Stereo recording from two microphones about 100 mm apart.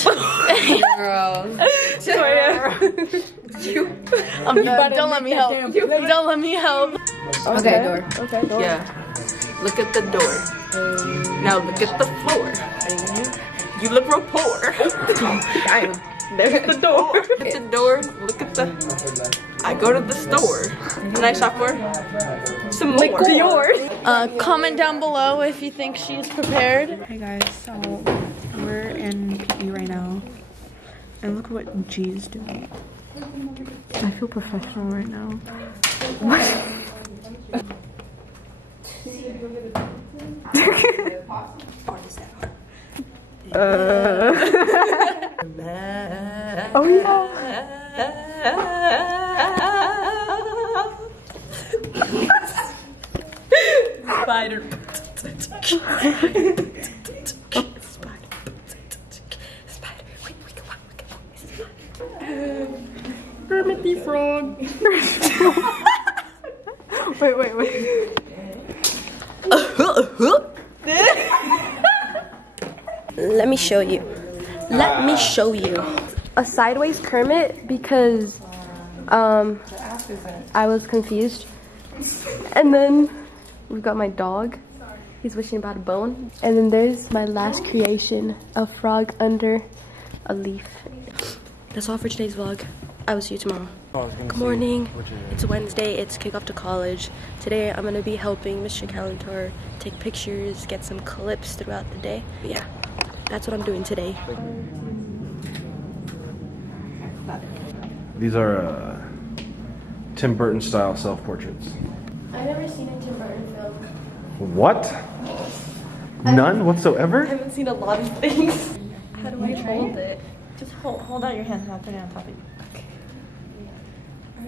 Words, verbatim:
Girl. You. Um, you don't let me help. You don't let me help. Okay, okay, door. Okay, door. Yeah. Look at the door. Now look at the floor. You look real poor. I There's the door. Look at the door. Look at the. I go to the store and I shop for some more. Dior. Uh, comment down below if you think she's prepared. Hey guys, so we're in P E right now, and look what G's doing. I feel professional right now. What? uh. Oh yeah. Spider. Spider. Wait, wait, come on, come on. Kermit the Frog. Wait, wait, wait. Let me show you. Let me show you. A sideways Kermit because um, I was confused. And then we've got my dog. He's wishing about a bone. And then there's my last creation, a frog under a leaf. That's all for today's vlog. I will see you tomorrow. Good morning. It's Wednesday. It's kickoff to college. Today I'm going to be helping Mister Kalantar take pictures, get some clips throughout the day. But yeah, that's what I'm doing today. These are uh, Tim Burton style self-portraits. I've never seen a Tim Burton film. What? None whatsoever? I haven't seen a lot of things. How do I hold it? Just hold, hold out your hand and I'll put it on top of you.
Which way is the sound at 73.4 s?
Centre (ahead or behind).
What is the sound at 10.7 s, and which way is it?
Music, 15° left (ahead or behind).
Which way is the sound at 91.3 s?
5° left (ahead or behind).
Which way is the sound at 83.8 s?
15° left (ahead or behind).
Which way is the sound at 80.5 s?
20° left (ahead or behind).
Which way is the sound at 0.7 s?
15° right (ahead or behind).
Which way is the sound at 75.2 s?
Centre (ahead or behind).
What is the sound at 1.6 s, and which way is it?
Speech, 25° right (ahead or behind).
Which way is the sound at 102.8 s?
20° left (ahead or behind).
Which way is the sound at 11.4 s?
15° left (ahead or behind).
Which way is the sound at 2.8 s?
20° right (ahead or behind).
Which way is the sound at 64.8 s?
25° left (ahead or behind).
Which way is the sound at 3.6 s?
15° right (ahead or behind).